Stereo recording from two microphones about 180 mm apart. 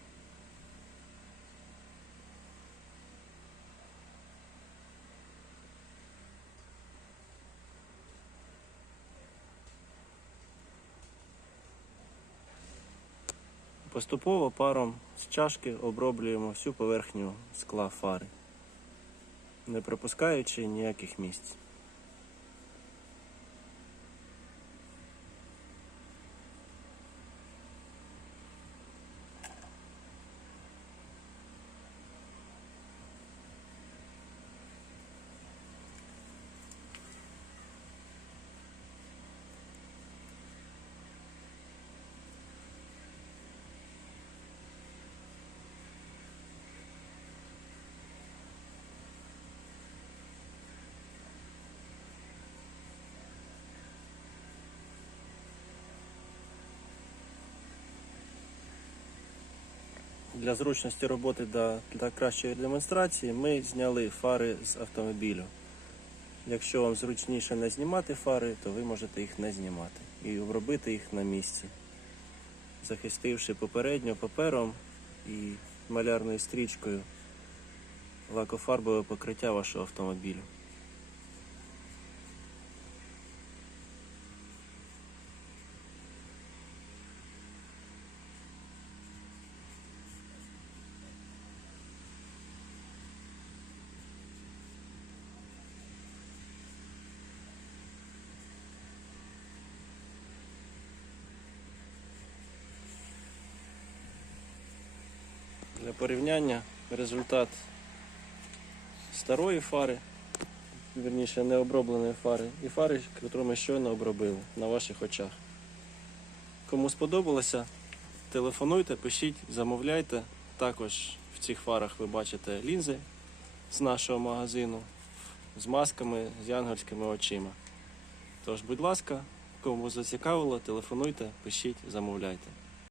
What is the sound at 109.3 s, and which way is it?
Speech, 5° left (ahead or behind).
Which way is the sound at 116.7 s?
Centre (ahead or behind).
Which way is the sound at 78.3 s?
15° left (ahead or behind).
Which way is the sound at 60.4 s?
10° left (ahead or behind).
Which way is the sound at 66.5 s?
15° left (ahead or behind).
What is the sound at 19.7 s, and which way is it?
Speech, 15° left (ahead or behind).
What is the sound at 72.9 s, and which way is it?
Speech, 10° left (ahead or behind).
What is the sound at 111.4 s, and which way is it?
Speech, centre (ahead or behind).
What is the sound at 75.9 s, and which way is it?
Speech, 15° left (ahead or behind).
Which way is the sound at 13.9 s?
10° left (ahead or behind).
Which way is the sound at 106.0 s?
5° left (ahead or behind).